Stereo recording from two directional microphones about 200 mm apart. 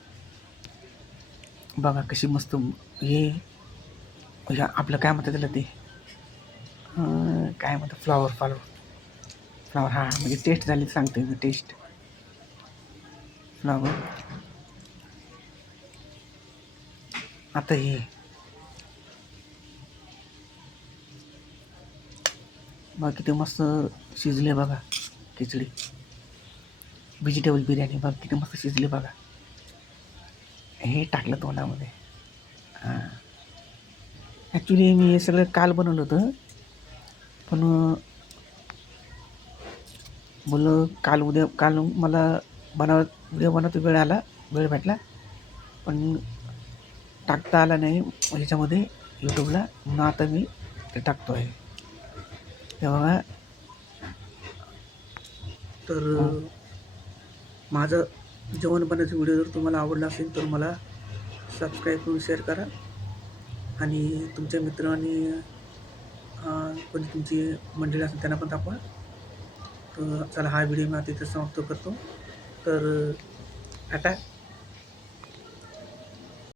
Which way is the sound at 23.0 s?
5° left (ahead or behind).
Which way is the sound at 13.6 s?
5° left (ahead or behind).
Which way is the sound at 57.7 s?
10° right (ahead or behind).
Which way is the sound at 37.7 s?
15° left (ahead or behind).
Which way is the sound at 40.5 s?
15° left (ahead or behind).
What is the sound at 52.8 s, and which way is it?
Speech, 15° left (ahead or behind).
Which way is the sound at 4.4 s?
10° left (ahead or behind).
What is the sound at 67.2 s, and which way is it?
Speech, 15° right (ahead or behind).